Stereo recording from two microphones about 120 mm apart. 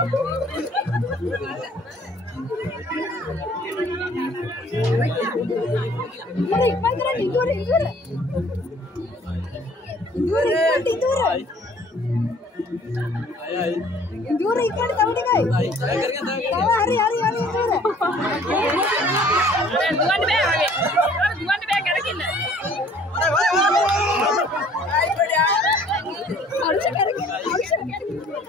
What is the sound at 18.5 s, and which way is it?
Speech, 15° right (ahead or behind).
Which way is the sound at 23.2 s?
5° left (ahead or behind).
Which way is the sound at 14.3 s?
20° left (ahead or behind).